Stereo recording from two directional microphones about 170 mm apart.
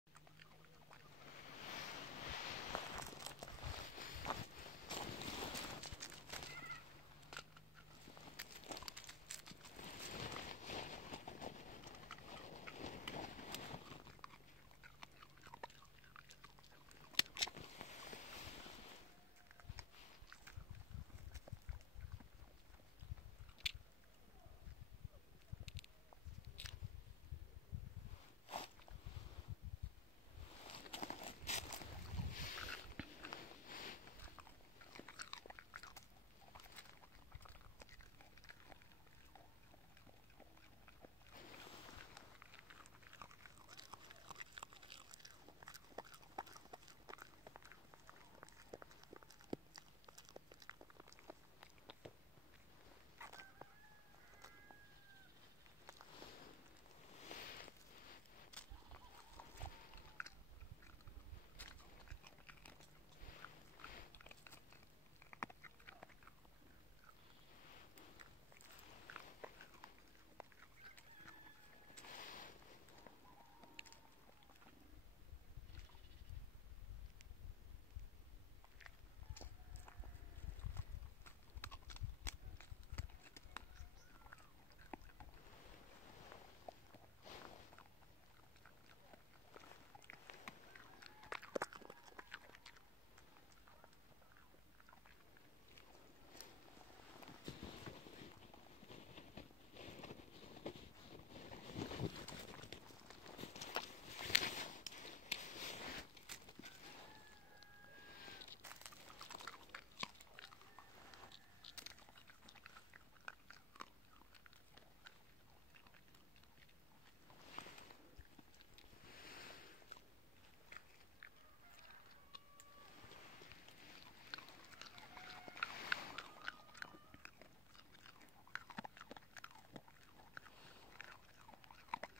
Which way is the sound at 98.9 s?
45° left (ahead or behind).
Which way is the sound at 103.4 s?
40° left (ahead or behind).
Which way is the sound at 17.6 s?
45° left (ahead or behind).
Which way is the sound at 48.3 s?
20° right (ahead or behind).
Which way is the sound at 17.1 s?
30° left (ahead or behind).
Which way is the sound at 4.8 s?
30° left (ahead or behind).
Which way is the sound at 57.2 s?
50° left (ahead or behind).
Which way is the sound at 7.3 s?
5° right (ahead or behind).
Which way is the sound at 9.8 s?
50° left (ahead or behind).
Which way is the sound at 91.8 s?
30° right (ahead or behind).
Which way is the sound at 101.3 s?
45° left (ahead or behind).